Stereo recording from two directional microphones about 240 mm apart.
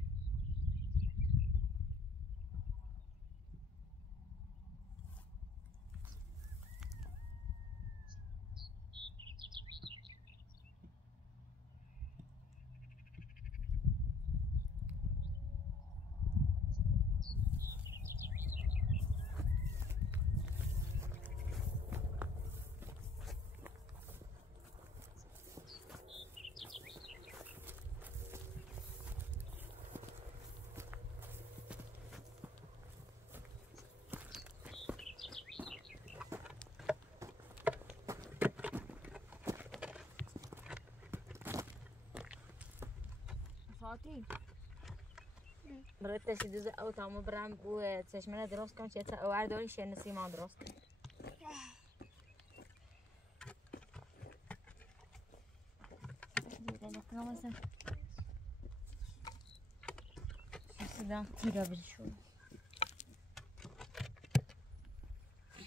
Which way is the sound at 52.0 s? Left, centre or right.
Left.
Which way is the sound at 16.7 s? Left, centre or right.
Centre.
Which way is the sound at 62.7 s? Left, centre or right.
Left.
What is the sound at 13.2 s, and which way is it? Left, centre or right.
Frog, left.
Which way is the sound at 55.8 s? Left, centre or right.
Centre.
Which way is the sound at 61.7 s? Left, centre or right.
Centre.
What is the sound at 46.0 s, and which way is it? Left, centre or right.
Speech, centre.